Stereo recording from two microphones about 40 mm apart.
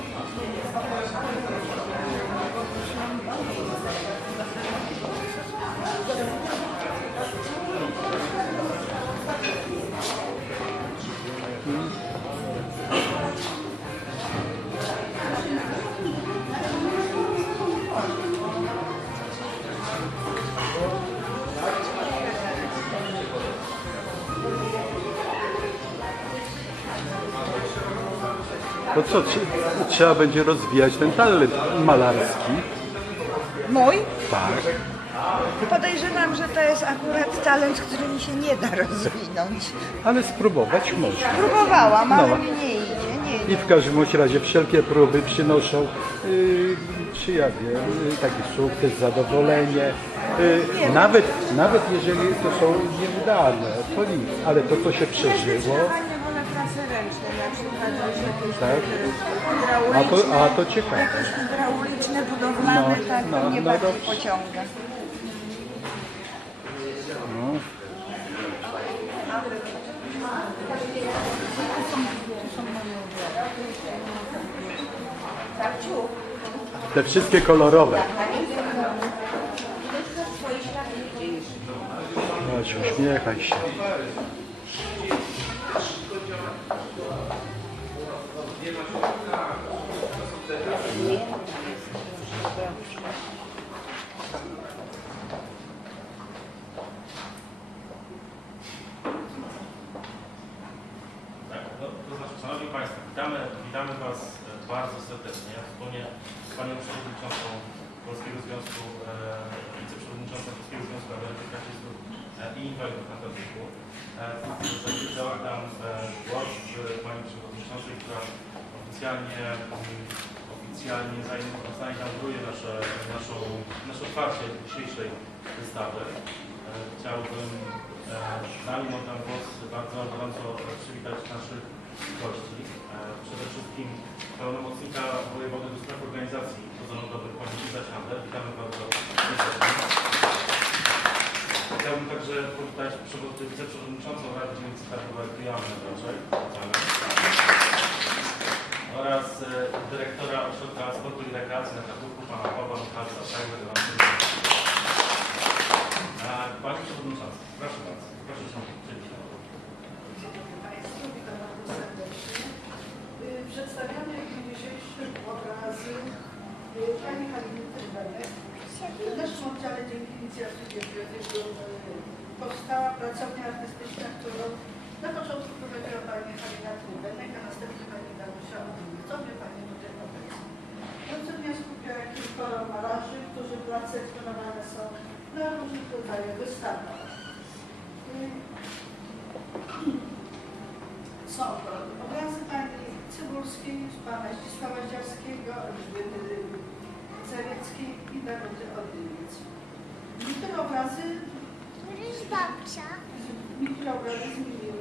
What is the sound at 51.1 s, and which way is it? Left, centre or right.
Speech, right.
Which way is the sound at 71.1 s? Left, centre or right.
Left.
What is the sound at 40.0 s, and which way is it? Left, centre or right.
A man's voice, right.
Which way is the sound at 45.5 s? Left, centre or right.
Right.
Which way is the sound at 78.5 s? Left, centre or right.
Centre.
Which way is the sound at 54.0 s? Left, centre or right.
Right.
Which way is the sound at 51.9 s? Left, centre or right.
Right.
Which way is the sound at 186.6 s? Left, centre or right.
Left.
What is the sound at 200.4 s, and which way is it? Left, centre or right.
A woman's voice, centre.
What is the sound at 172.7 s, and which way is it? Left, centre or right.
A woman's voice, centre.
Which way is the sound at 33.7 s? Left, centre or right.
Right.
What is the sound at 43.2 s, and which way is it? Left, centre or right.
A man's voice, right.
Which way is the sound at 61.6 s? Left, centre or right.
Right.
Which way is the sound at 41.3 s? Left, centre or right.
Right.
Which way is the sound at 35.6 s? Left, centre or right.
Right.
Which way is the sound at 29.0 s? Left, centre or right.
Right.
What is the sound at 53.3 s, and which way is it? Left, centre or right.
Speech, right.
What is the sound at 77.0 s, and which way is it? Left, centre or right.
Speech, right.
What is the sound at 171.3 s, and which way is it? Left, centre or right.
Speech, centre.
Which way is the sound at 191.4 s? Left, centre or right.
Centre.